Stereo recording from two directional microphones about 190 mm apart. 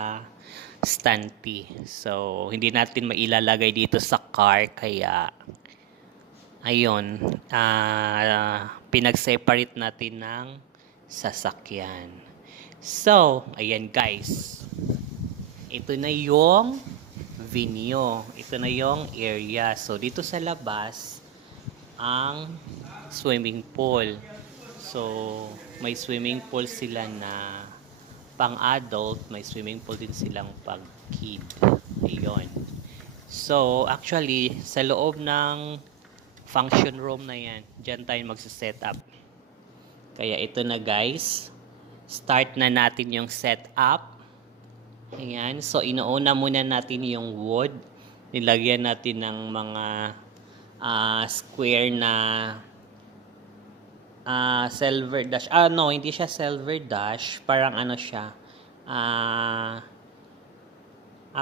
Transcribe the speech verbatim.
Stanty. So, hindi natin mailalagay dito sa car, kaya ayun, uh, pinag-separate natin ng sasakyan. So, ayan guys. Ito na yung venue. Ito na yung area. So, dito sa labas, ang swimming pool. So, may swimming pool sila na pang-adult, may swimming pool din silang pang-kid. Ayun. So, actually, sa loob ng function room na yan, dyan tayo magsa-set up. Kaya ito na guys. Start na natin yung setup. Ayan. So, inuuna muna natin yung wood. Nilagyan natin ng mga uh, square na Uh, silver dash. Ah, no, hindi siya silver dash. Parang ano siya. Ah... Uh,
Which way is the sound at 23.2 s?
60° right (ahead or behind).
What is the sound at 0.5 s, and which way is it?
Speech, 60° right (ahead or behind).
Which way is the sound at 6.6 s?
60° right (ahead or behind).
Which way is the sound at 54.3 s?
25° right (ahead or behind).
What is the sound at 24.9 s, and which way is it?
A man's voice, 40° right (ahead or behind).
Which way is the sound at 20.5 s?
25° right (ahead or behind).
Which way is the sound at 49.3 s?
20° right (ahead or behind).